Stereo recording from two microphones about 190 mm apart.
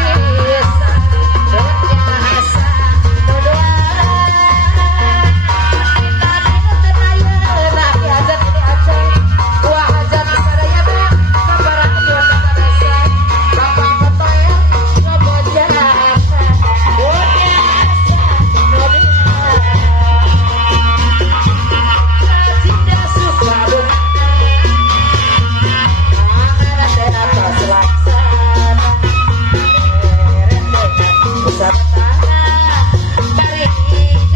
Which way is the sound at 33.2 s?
40° right (ahead or behind).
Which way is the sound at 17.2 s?
40° right (ahead or behind).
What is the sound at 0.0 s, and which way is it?
Music, 50° right (ahead or behind).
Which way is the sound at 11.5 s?
55° right (ahead or behind).